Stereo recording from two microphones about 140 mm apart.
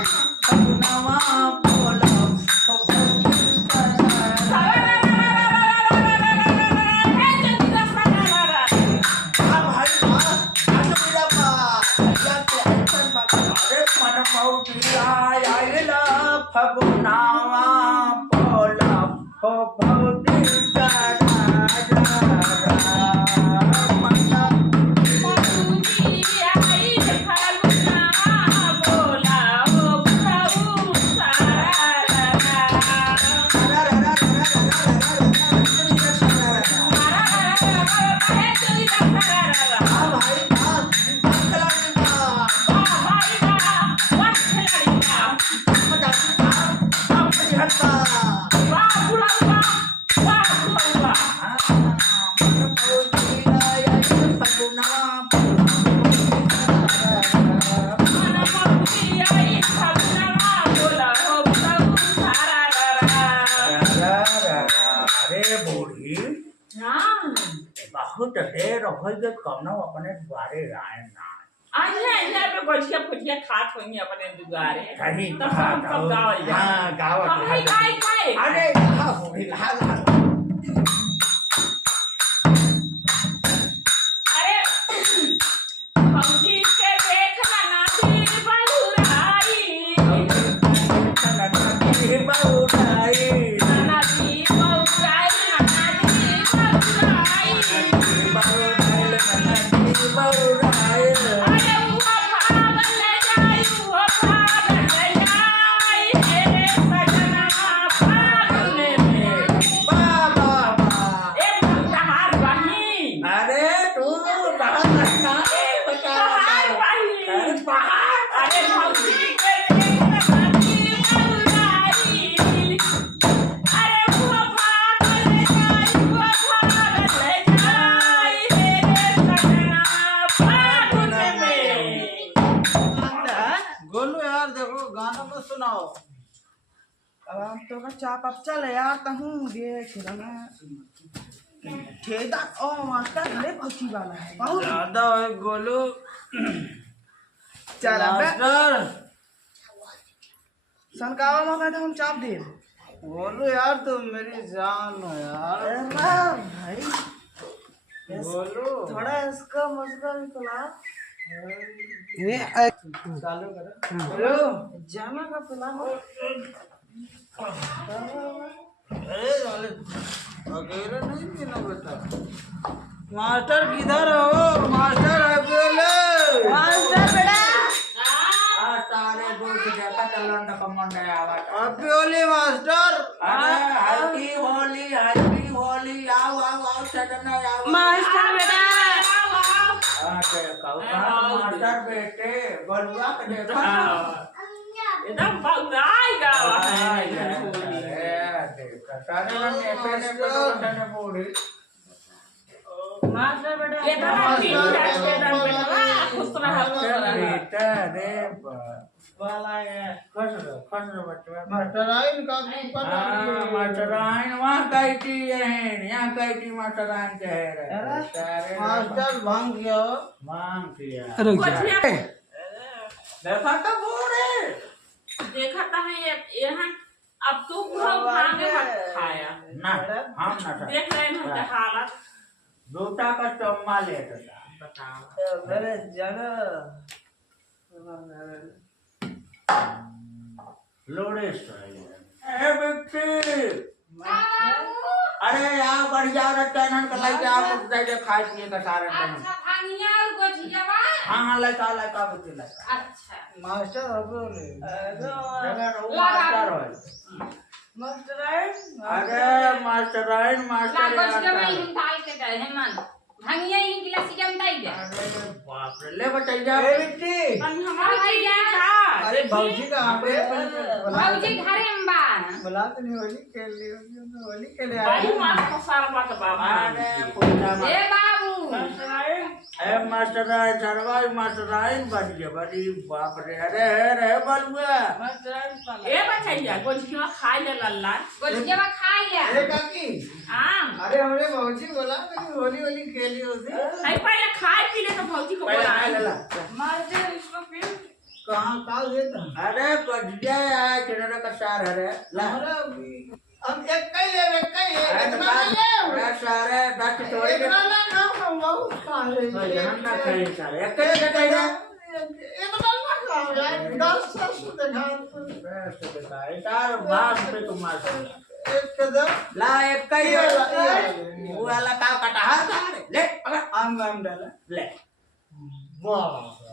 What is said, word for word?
फगुनावा पोला हो भौती बहुत देर हो गई कौनो अपने द्वारे आए ना आज यहाँ पे गुजिया फुजिया खात होंगे अपने द्वारे कहीं तो हम कब गाँव हाँ गाँव कहीं कहीं कहीं अरे हाँ बूढ़ी लाल अरे भौजी के देखना नाती बहुराई देखना नाती बहुराई अब हम तो चाप अब चले आता हूँ देख रहा ठेदा ओ मास्टर घरे पहुंची वाला है बहुत ज्यादा है गोलू चल मास्टर सनकावा में कहते हम चाप दे गोलू यार तू मेरी जान हो यार भाई गोलू थोड़ा इसका मसला निकला ये चालू करो जाना का प्लान अकेले नहीं पीना बेटा। मास्टर किधर हो? मास्टर अकेले मास्टर बेटा आ तारे दो जाता चलन कमांड आवा अकेले मास्टर। अरे हैप्पी होली हैप्पी होली आओ आओ आओ सडन आओ मास्टर बेटा। अरे कौवा मास्टर बेटे बलुआ के देखो एकदम भगाएगा मास्टर बेटा ये तो ठीक है बेटा बेटा खुश रहो बेटा रे वाला है खुश रहो खुश रहो बच्चा। मास्टर आइन का पता हां मास्टर आइन वहां कैटी है यहां कैटी मास्टर आइन कह रहे मास्टर भांग गया मांग किया देखा तो बोले देखा था है यहां अब तो पूरा भांगे मत खाया ना हम ना देख रहे हैं क्या हालत दूटा का चम्मा लेता था बताओ मेरे जगह लोड़े स्टाइल ए बेटे अरे यार बढ़िया रहता है ना लाइक आप दे खाई पिए का सारे अच्छा भांगिया और गोजियावा हां हां लाइका लाइका बेटे लाइका अच्छा मास्टर अब ले मास्टर हो मास्टर आइन अरे मास्टर आइन मास्टर यार हम डाल के गए हैं मन भांगिया इन गिलास जम दाई दे। अरे बाप रे ले बटैया बेटी मन हमारा भैया अरे भौजी का आपरे भौजी घरे में बा बोला तो नहीं होली खेल ली होली खेले भाई मार को सारा बात बाबा अरे ए बाबू मास्टर आइन ए मास्टर आइन सरवाई मास्टर आइन बढ़िया बड़ी बाप रे अरे रे बलुआ मास्टर आइन ए बटैया गोजिया खा ले लल्ला गोजिया खा ले ए काकी हां अरे हमरे भौजी बोला कि होली होली खेली होती नहीं पहले खाए पी ले तो भौजी को बोला मार दे इसको फिर कहां का लेता अरे गजिया है किनारे का सार है ला हम एक कई ले एक कई इतना ले अरे सारे दस छोड़ी के ना ना हम बहुत खा ले हम ना खाए सारे एक कई ले कई रे इतना ना खाओ यार दस दस दिखा बस दिखा यार बात पे तुम मार एक कदम ला एक कई वो वाला का कटहर का ले अगर आम आम डाला ले वाह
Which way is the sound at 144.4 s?
5° left (ahead or behind).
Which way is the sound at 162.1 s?
Centre (ahead or behind).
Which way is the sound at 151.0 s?
Centre (ahead or behind).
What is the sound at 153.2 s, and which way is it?
A man's voice, centre (ahead or behind).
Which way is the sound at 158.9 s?
5° left (ahead or behind).